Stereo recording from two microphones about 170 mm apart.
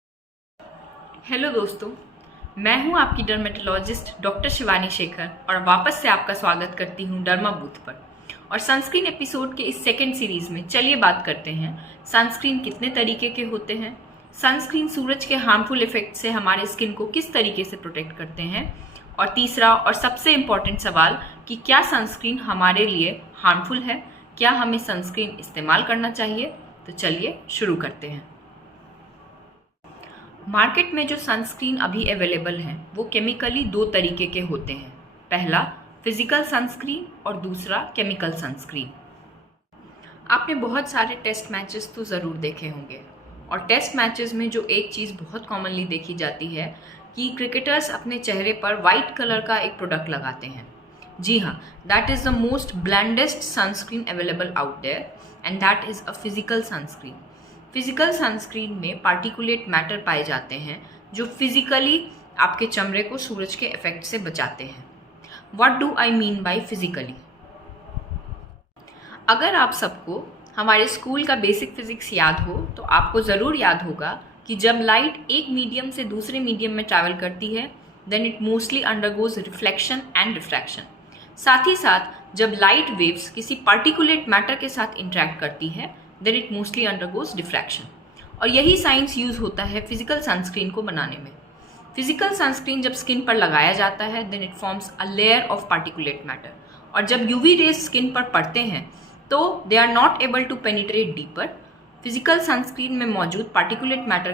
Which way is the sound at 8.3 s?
15° left (ahead or behind).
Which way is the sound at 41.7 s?
20° left (ahead or behind).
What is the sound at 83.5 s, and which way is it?
A woman's voice, 15° left (ahead or behind).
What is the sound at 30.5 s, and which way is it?
A woman's voice, 10° left (ahead or behind).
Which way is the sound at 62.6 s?
20° left (ahead or behind).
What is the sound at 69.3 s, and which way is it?
A woman's voice, 15° left (ahead or behind).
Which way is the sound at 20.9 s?
15° left (ahead or behind).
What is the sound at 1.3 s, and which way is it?
A woman's voice, 15° left (ahead or behind).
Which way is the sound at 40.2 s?
15° left (ahead or behind).